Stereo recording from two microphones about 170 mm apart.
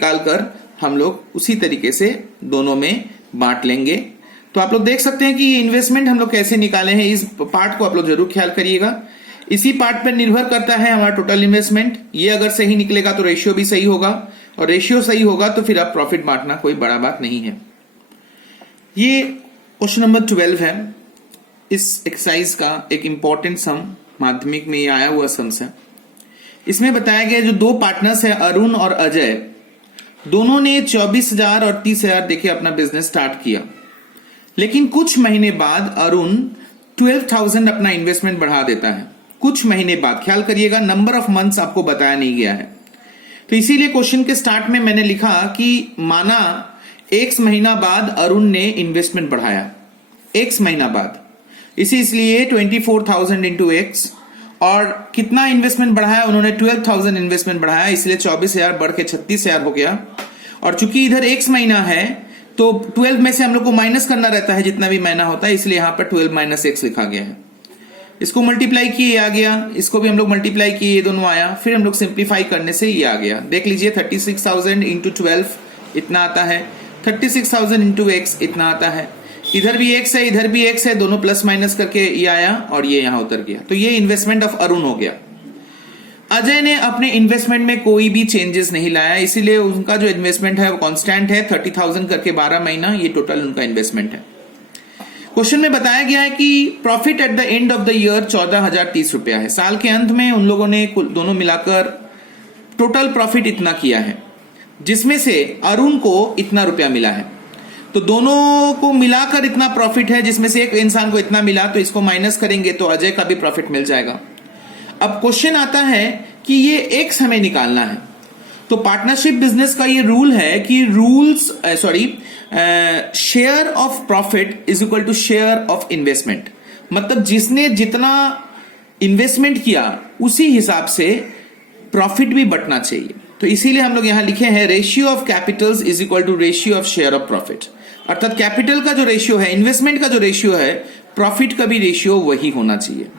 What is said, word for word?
डालकर हम लोग उसी तरीके से दोनों में बांट लेंगे। तो आप लोग देख सकते हैं कि ये इन्वेस्टमेंट हम लोग कैसे निकाले हैं, इस पार्ट को आप लोग जरूर ख्याल करिएगा। इसी पार्ट पर निर्भर करता है हमारा टोटल इन्वेस्टमेंट। ये अगर सही निकलेगा तो रेशियो भी सही होगा, और रेशियो सही होगा तो फिर अब प्रॉफिट बांटना कोई बड़ा बात नहीं है। ये क्वेश्चन नंबर ट्वेल्व है इस एक्सरसाइज का, एक इंपॉर्टेंट सम, माध्यमिक में ये आया हुआ सम्स है। इसमें बताया गया जो दो पार्टनर्स है अरुण और अजय, दोनों ने चौबीस हजार और तीस हजार देखे अपना बिजनेस स्टार्ट किया, लेकिन कुछ महीने बाद अरुण ट्वेल्व थाउजेंड अपना इन्वेस्टमेंट बढ़ा देता है। कुछ महीने बाद, ख्याल करिएगा नंबर ऑफ मंथ्स आपको बताया नहीं गया है, तो इसीलिए क्वेश्चन के स्टार्ट में मैंने लिखा कि माना एक महीना बाद अरुण ने इन्वेस्टमेंट बढ़ाया, एक महीना बाद, इसी इसलिए twenty four thousand into x, और कितना इन्वेस्टमेंट बढ़ाया उन्होंने, ट्वेल्व थाउजेंड इन्वेस्टमेंट बढ़ाया, इसलिए चौबीस हजार बढ़ के छत्तीस हजार हो गया। और चूंकि इधर एक महीना है तो ट्वेल्व में से हम लोग को माइनस करना रहता है जितना भी महीना होता है, इसलिए यहां पर ट्वेल्व माइनस एक्स लिखा गया है। इसको मल्टीप्लाई किए आ गया, इसको भी हम लोग मल्टीप्लाई किए, ये दोनों आया, फिर हम लोग सिंप्लीफाई करने से ये आ गया। देख लीजिए thirty six thousand into twelve इतना आता है, thirty six thousand into x इतना आता है, इधर भी एक्स है इधर भी एक्स है, दोनों प्लस माइनस करके ये आया और ये यहां उतर गया। तो ये इन्वेस्टमेंट ऑफ अरुण हो गया। अजय ने अपने इन्वेस्टमेंट में कोई भी चेंजेस नहीं लाया, इसीलिए उनका जो इन्वेस्टमेंट है वो कांस्टेंट है, थर्टी थाउजेंड करके बारह महीना, ये टोटल उनका इन्वेस्टमेंट है। क्वेश्चन में बताया गया है कि profit at the end of the year चौदह हजार तीस रुपया है। साल के अंत में उन लोगों ने दोनों मिलाकर टोटल प्रॉफिट इतना किया है, जिसमें से अरुण को इतना रुपया मिला है। तो दोनों को मिलाकर इतना प्रॉफिट है, जिसमें से एक इंसान को इतना मिला, तो इसको माइनस करेंगे तो अजय का भी प्रॉफिट मिल जाएगा। अब क्वेश्चन आता है कि ये एक्स हमें निकालना है। तो पार्टनरशिप बिजनेस का ये रूल है कि rules sorry share of profit is equal to share of investment, मतलब जिसने जितना इन्वेस्टमेंट किया उसी हिसाब से प्रॉफिट भी बटना चाहिए। तो इसीलिए हम लोग यहां लिखे हैं ratio of Capitals is equal two ratio of share of profit, अर्थात कैपिटल का जो रेशियो है, इन्वेस्टमेंट का जो रेशियो है, प्रॉफिट का भी रेशियो वही होना चाहिए।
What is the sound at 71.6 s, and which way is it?
Speech, 50° left (ahead or behind).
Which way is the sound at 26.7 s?
55° left (ahead or behind).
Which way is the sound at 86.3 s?
55° left (ahead or behind).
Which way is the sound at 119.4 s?
55° left (ahead or behind).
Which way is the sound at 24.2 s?
55° left (ahead or behind).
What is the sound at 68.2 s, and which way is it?
Speech, 55° left (ahead or behind).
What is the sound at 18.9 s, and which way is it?
Speech, 50° left (ahead or behind).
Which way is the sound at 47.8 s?
50° left (ahead or behind).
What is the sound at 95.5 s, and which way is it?
A man's voice, 50° left (ahead or behind).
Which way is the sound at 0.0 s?
55° left (ahead or behind).